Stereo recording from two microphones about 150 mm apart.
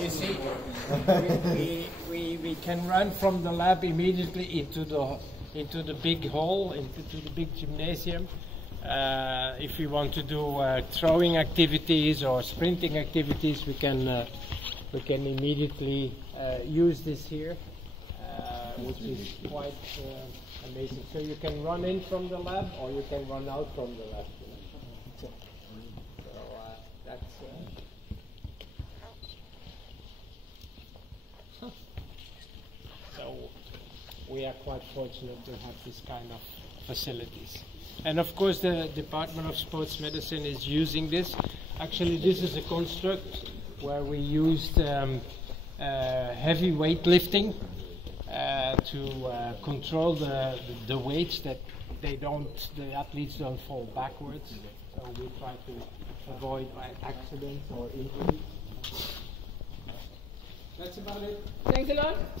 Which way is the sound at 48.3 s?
20° right (ahead or behind).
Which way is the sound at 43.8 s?
15° right (ahead or behind).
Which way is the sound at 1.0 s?
25° left (ahead or behind).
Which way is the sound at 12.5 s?
15° left (ahead or behind).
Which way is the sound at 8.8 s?
5° right (ahead or behind).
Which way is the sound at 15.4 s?
30° left (ahead or behind).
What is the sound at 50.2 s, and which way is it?
Speech, 20° right (ahead or behind).